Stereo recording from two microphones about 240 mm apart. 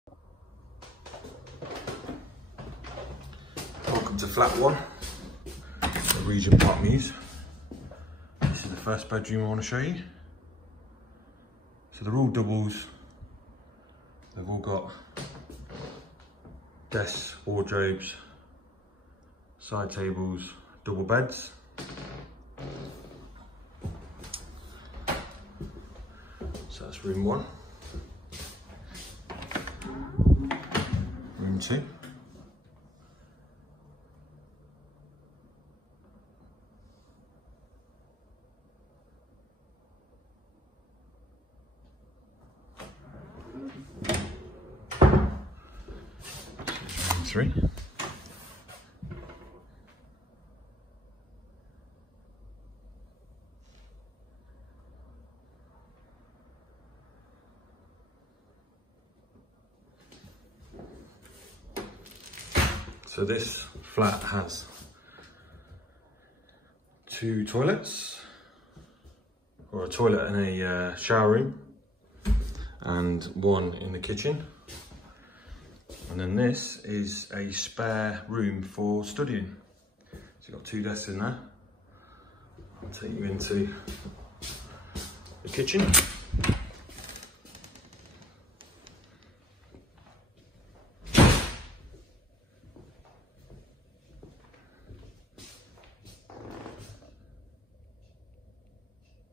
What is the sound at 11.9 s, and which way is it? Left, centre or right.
Speech, centre.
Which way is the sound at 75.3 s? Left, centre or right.
Centre.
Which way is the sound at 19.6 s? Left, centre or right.
Centre.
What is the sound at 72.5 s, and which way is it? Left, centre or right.
Speech, centre.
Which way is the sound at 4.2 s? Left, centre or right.
Centre.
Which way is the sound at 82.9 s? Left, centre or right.
Centre.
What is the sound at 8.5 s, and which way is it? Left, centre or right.
Speech, centre.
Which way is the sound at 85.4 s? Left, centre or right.
Centre.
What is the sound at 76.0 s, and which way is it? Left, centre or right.
Speech, centre.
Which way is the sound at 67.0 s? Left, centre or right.
Centre.